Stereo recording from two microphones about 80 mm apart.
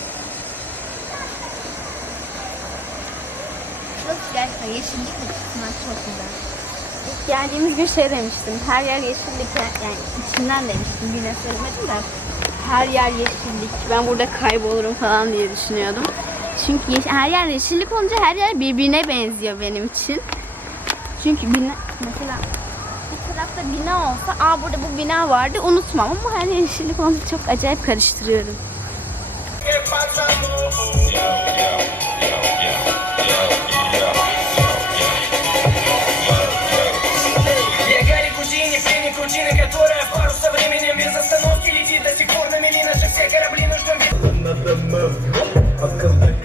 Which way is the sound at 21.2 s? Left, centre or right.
Right.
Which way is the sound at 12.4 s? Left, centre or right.
Right.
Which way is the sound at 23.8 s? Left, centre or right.
Right.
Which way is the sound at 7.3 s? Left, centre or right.
Right.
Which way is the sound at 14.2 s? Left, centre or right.
Centre.